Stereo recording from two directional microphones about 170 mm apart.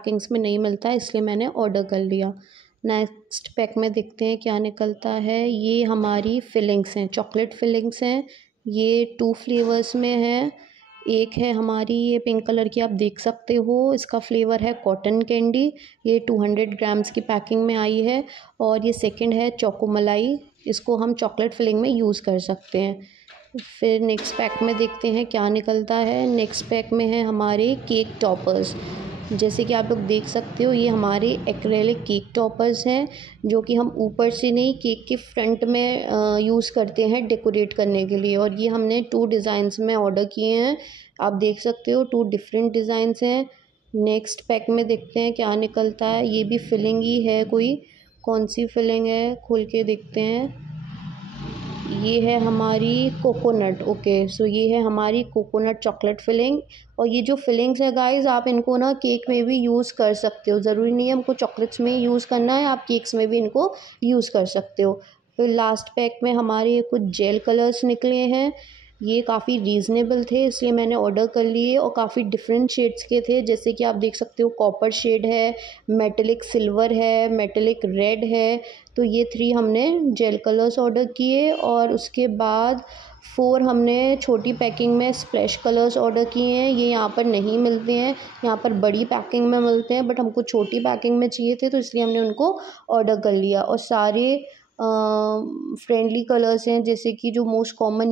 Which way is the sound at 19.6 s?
30° right (ahead or behind).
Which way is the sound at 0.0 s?
30° right (ahead or behind).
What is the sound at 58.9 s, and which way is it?
Speech, 20° right (ahead or behind).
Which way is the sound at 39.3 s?
25° right (ahead or behind).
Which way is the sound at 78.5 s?
25° right (ahead or behind).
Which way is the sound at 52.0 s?
30° right (ahead or behind).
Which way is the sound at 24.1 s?
30° right (ahead or behind).